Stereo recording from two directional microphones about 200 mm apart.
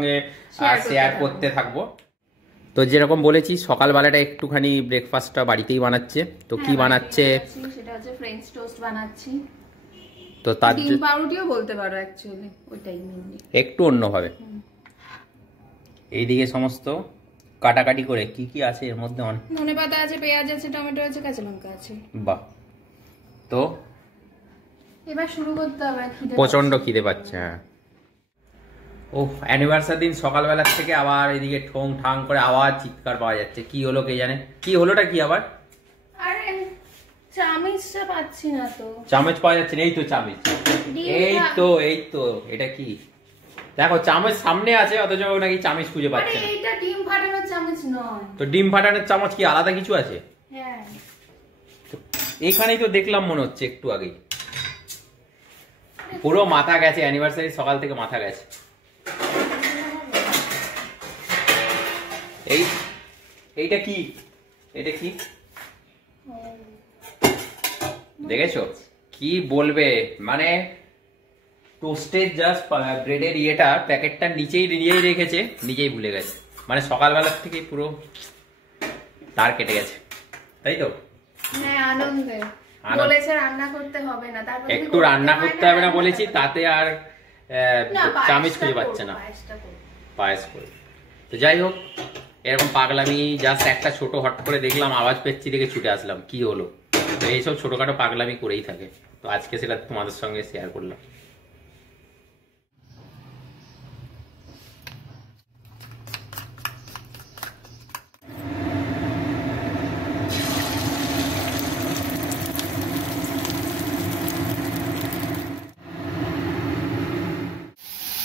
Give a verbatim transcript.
Share করতে থাকবো। তো যেরকম বলেছি সকালবেলাটা একটুখানি ব্রেকফাস্টটা বাড়িতেই বানাচ্ছে। তো কি বানাচ্ছে সেটা হচ্ছে ফ্রেঞ্চ টোস্ট বানাচ্ছি। তো তার ডিম পাউরুটিও বলতে পারো অ্যাকচুয়ালি, ওইটাই মেইনলি একটু অন্যভাবে। এইদিকে সমস্ত কাটাকাটি করে কি কি আছে এর মধ্যে, ধনেপাতা আছে, পেঁয়াজ আছে, টমেটো আছে, কাঁচা লঙ্কা আছে। বাহ, তো এবার শুরু করতে হবে। প্রচন্ড খিদে পাচ্ছে। হ্যাঁ, ও অ্যানিভার্সারি দিন সকালবেলা থেকে আবার এদিকে ঠং ঠাং করে আওয়াজ, চিৎকার পাওয়া যাচ্ছে। কি হলো কে জানে, কি হলোটা কি আবার? আরে চামচটা পাচ্ছি না তো। চামচ পাওয়া যাচ্ছে না, এই তো চামচ, এই তো এই তো। এটা কি দেখো, চামচ সামনে আছে অথচ নাকি চামচ খুঁজে পাচ্ছে না। এইটা ডিম ফাটানোর চামচ নয় তো। ডিম ফাটানোর চামচ কি আলাদা কিছু আছে? হ্যাঁ, এখানেই তো দেখলাম মনে হচ্ছে একটু আগেই। পুরো মাথা গেছে, অ্যানিভার্সারি সকাল থেকে মাথা গেছে। এই এইটা কি, এটা কি দেখেছো? কি বলবে মানে টোস্টের জাস্ট ব্রেডের ইয়েটা প্যাকেটটা নিচেই নিজেই রেখেছে, নিজেই ভুলে গেছে। মানে সকালবেলার থেকে পুরো তার কেটে গেছে, তাই তো? হ্যাঁ, আনন্দে বলেছে রান্না করতে হবে না, তারপর একটু রান্না করতে হবে না বলেছি, তাতে আর চামচ খুঁজে পাচ্ছে না। পায়েস করে তো যাই হোক, এরকম পাগলামি জাস্ট একটা ছোট হট করে দেখলাম, আওয়াজ পেচ্ছি দেখে ছুটে আসলাম, কি হলো। তো এইসব ছোটখাটো পাগলামি করেই থাকে, তো আজকে সেটা তোমাদের সঙ্গে শেয়ার করলাম।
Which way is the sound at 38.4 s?
20° left (ahead or behind).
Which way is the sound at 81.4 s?
35° left (ahead or behind).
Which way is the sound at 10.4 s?
15° left (ahead or behind).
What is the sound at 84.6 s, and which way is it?
Speech, centre (ahead or behind).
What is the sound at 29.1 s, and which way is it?
Speech, 5° left (ahead or behind).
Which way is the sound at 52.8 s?
Centre (ahead or behind).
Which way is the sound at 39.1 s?
5° right (ahead or behind).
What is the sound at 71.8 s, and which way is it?
Speech, 10° left (ahead or behind).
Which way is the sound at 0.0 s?
Centre (ahead or behind).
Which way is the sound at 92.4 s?
Centre (ahead or behind).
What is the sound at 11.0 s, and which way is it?
A woman's voice, 30° left (ahead or behind).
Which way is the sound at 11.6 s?
10° left (ahead or behind).